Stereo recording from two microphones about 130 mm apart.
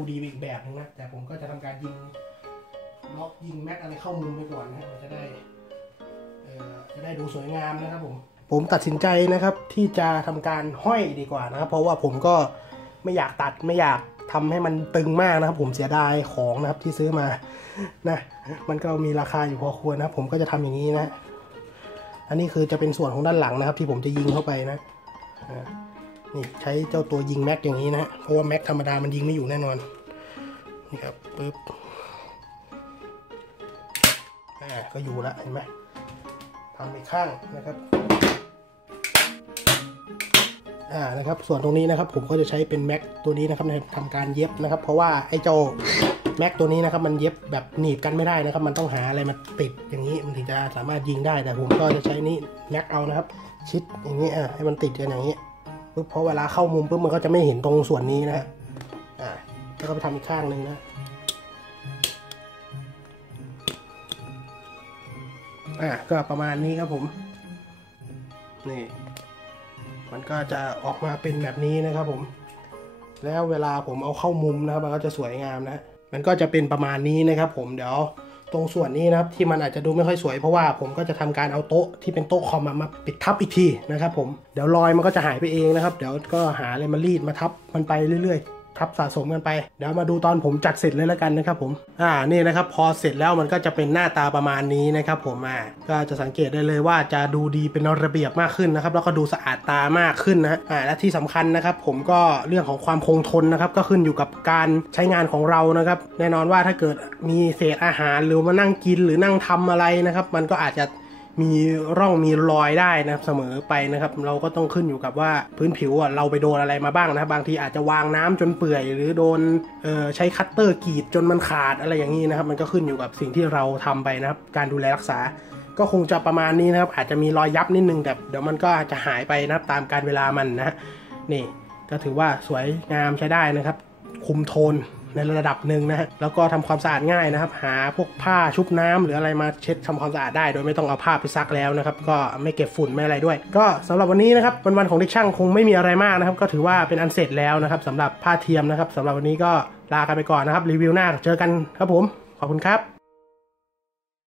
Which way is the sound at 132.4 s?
10° left (ahead or behind).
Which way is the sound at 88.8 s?
15° left (ahead or behind).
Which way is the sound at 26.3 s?
20° left (ahead or behind).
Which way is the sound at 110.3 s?
5° left (ahead or behind).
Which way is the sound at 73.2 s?
10° right (ahead or behind).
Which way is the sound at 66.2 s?
20° right (ahead or behind).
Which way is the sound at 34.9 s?
35° left (ahead or behind).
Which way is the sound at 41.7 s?
50° right (ahead or behind).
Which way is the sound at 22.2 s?
25° left (ahead or behind).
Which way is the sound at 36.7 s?
30° left (ahead or behind).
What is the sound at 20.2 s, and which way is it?
Speech, 30° left (ahead or behind).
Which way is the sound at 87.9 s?
15° left (ahead or behind).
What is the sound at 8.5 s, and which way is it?
Speech, 25° left (ahead or behind).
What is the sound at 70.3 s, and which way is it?
A man's voice, centre (ahead or behind).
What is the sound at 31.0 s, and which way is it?
Speech, 65° left (ahead or behind).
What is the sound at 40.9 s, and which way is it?
Speech, 35° right (ahead or behind).